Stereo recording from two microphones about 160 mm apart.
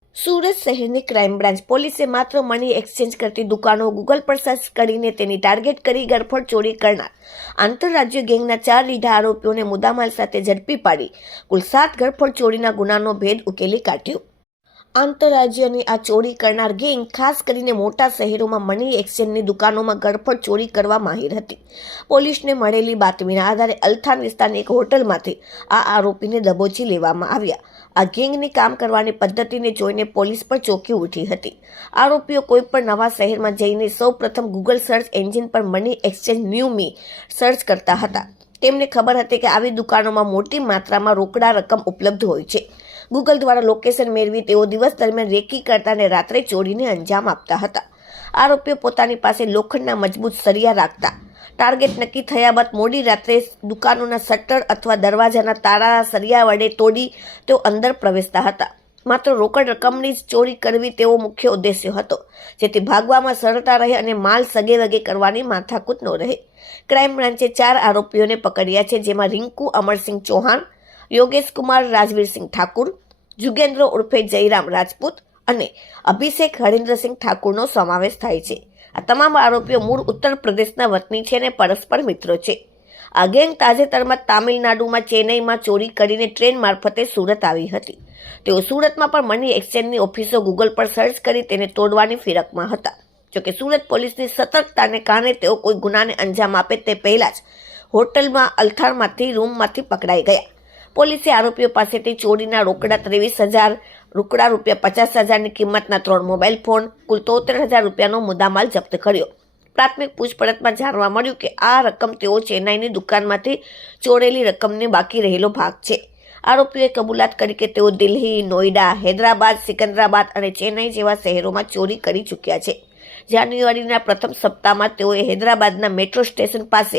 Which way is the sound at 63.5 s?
15° left (ahead or behind).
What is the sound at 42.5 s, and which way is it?
Speech, 20° left (ahead or behind).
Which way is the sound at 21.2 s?
25° left (ahead or behind).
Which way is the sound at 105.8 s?
10° left (ahead or behind).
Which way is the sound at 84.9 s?
10° left (ahead or behind).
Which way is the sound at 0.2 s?
35° left (ahead or behind).